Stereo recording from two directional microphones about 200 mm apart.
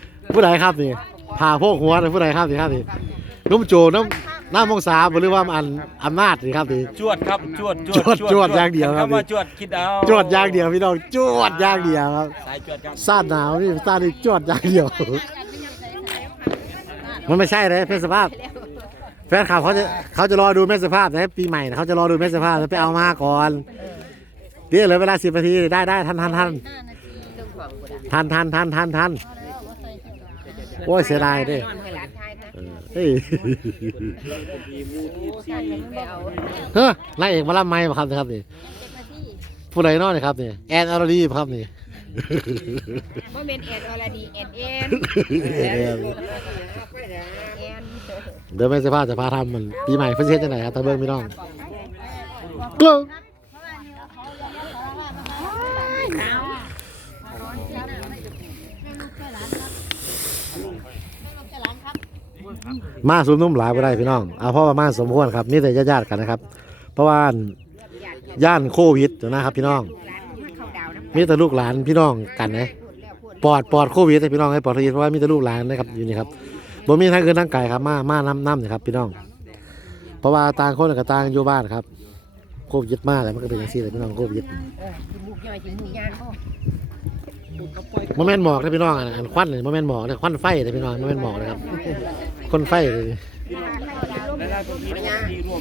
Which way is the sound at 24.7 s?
10° right (ahead or behind).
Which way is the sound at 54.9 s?
20° left (ahead or behind).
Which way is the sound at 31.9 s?
5° left (ahead or behind).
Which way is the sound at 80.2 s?
20° right (ahead or behind).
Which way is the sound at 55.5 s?
35° right (ahead or behind).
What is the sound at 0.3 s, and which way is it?
A man's voice, 10° right (ahead or behind).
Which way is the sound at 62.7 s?
Centre (ahead or behind).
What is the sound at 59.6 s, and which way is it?
Hiss, 10° right (ahead or behind).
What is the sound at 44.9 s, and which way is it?
Speech, 5° right (ahead or behind).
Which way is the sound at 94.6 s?
Centre (ahead or behind).